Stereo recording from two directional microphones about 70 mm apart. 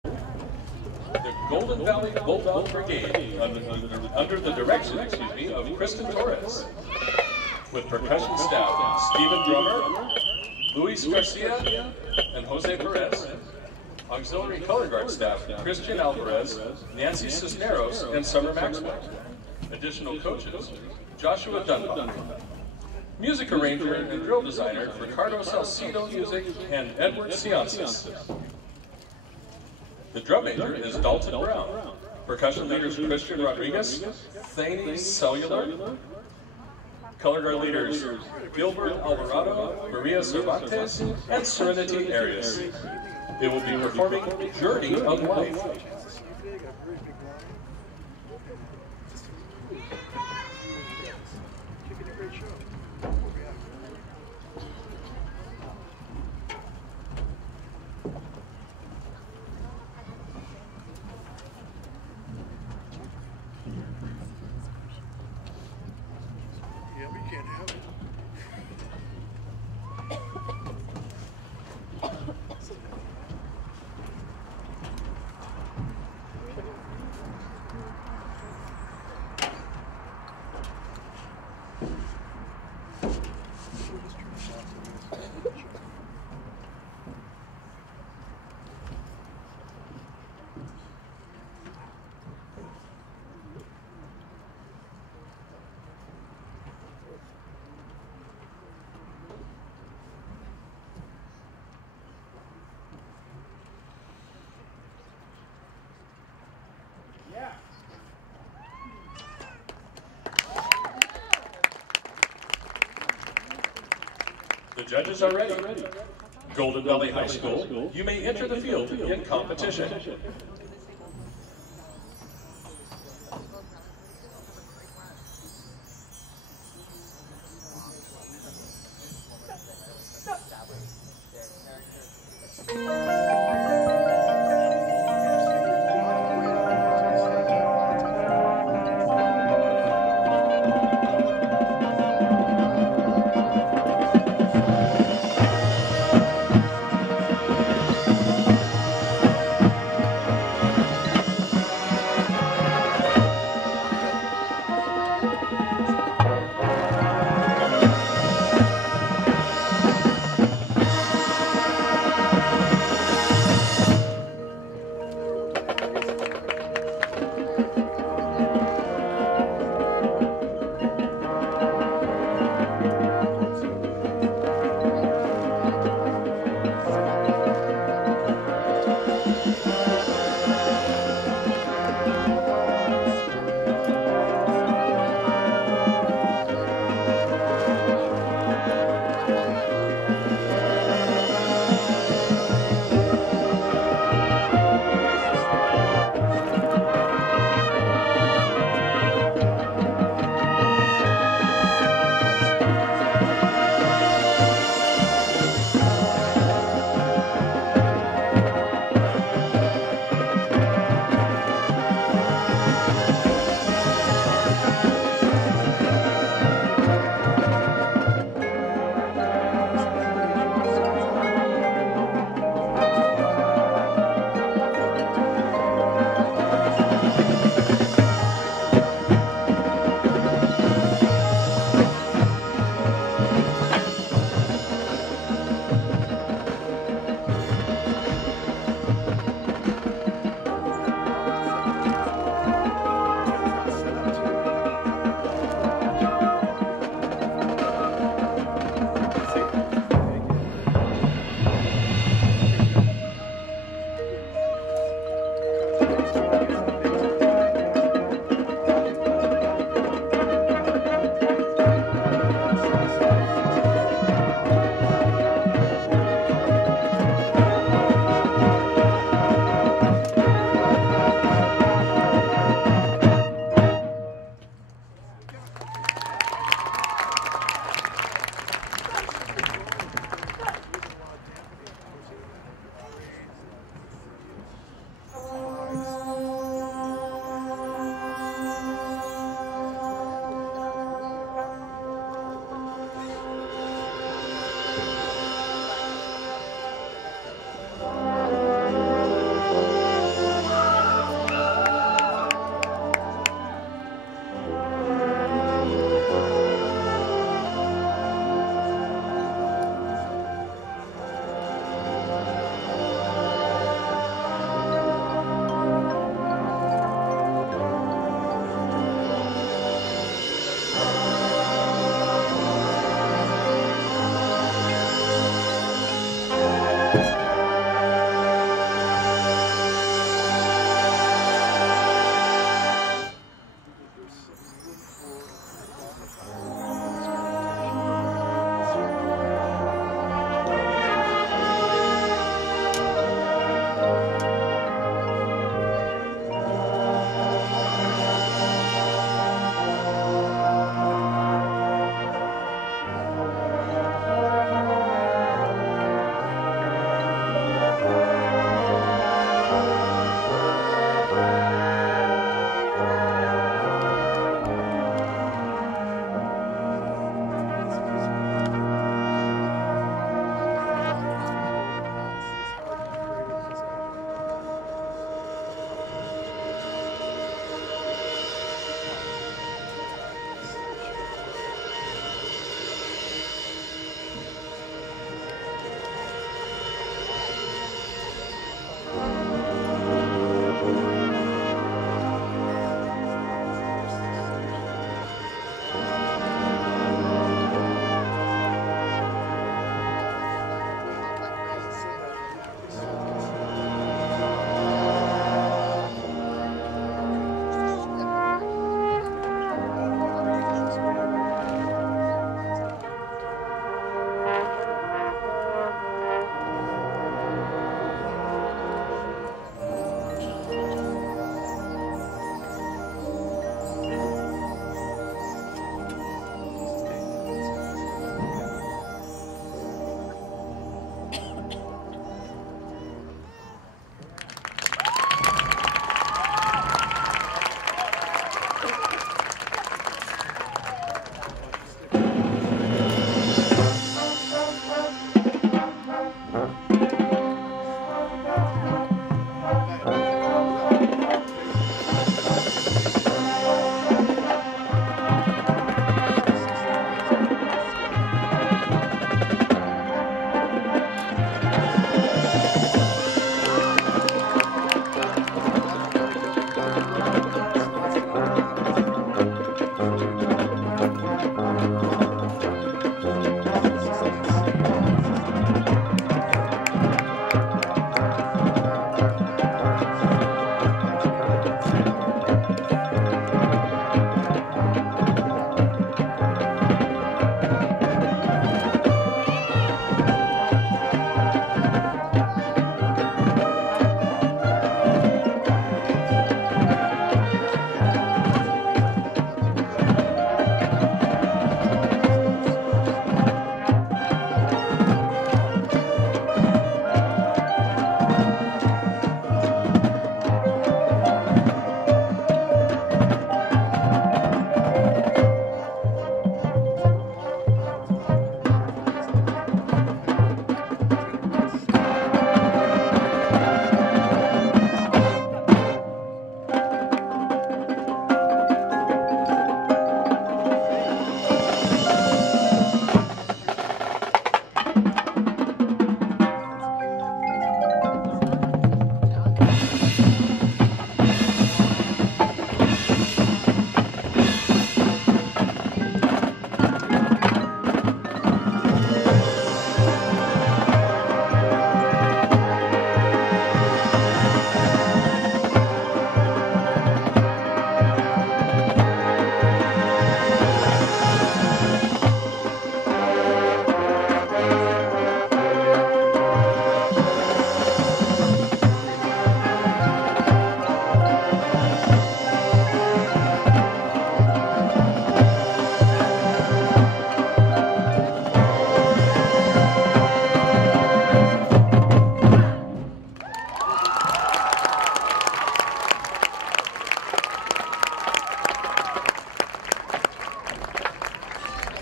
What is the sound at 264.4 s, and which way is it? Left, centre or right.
Music, left.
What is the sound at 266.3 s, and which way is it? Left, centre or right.
Music, left.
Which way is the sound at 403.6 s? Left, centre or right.
Left.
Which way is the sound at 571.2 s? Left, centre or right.
Left.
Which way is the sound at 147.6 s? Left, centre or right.
Left.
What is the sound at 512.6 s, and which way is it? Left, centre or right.
Music, left.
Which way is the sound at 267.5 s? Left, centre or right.
Centre.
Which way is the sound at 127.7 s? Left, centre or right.
Left.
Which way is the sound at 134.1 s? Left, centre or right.
Centre.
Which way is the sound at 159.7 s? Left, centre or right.
Left.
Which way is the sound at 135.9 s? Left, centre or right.
Centre.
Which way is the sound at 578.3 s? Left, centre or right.
Left.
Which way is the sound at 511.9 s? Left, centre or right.
Left.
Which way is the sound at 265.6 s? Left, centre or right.
Left.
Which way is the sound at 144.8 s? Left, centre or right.
Left.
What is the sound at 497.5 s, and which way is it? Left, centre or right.
Music, left.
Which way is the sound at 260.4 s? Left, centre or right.
Left.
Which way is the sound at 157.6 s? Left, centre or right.
Left.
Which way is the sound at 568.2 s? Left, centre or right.
Left.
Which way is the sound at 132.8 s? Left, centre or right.
Centre.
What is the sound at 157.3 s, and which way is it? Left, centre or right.
Music, left.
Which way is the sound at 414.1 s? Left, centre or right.
Left.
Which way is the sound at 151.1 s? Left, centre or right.
Left.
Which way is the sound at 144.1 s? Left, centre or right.
Left.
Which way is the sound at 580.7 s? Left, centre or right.
Left.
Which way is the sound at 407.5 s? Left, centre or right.
Centre.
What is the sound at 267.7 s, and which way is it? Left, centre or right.
Music, left.